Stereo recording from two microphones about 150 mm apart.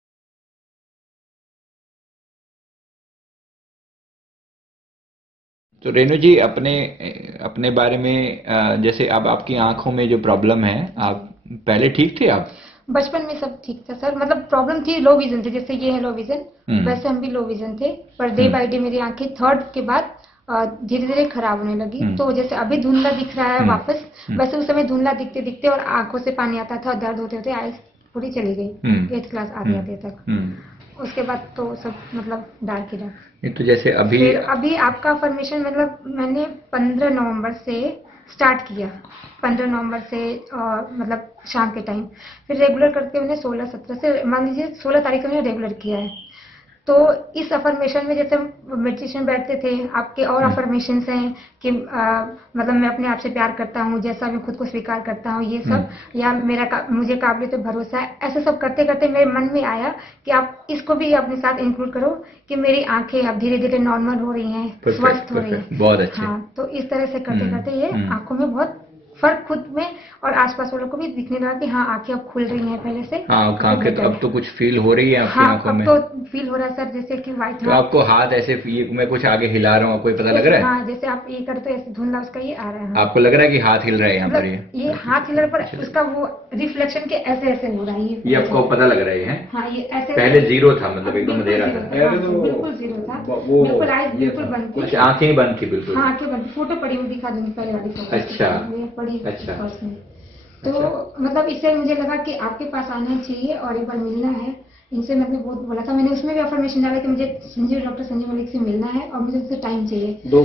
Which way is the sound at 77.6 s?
90° right.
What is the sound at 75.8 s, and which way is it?
A woman's voice, centre (ahead or behind).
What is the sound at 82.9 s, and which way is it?
Speech, 90° right.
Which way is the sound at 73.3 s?
90° right.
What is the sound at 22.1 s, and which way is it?
A woman's voice, centre (ahead or behind).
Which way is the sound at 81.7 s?
Centre (ahead or behind).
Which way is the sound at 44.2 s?
Centre (ahead or behind).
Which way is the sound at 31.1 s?
Centre (ahead or behind).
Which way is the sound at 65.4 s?
90° right.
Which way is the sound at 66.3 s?
Centre (ahead or behind).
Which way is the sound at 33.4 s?
90° right.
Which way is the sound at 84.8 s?
Centre (ahead or behind).